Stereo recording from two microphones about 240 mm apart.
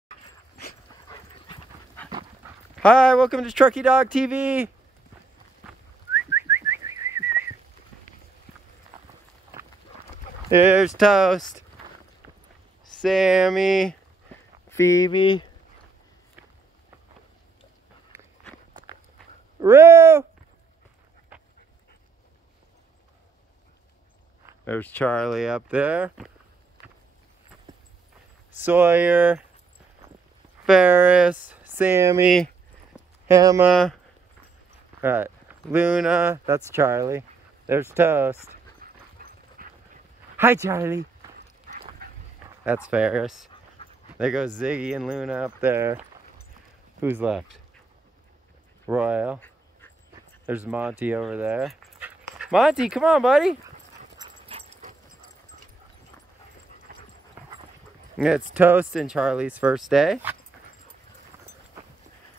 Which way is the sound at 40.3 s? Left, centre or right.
Centre.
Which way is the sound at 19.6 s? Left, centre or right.
Centre.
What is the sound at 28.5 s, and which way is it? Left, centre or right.
Speech, centre.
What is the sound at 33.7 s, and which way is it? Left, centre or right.
Speech, centre.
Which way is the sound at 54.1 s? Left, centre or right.
Right.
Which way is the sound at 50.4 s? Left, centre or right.
Centre.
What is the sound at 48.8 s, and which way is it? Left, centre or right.
Speech, centre.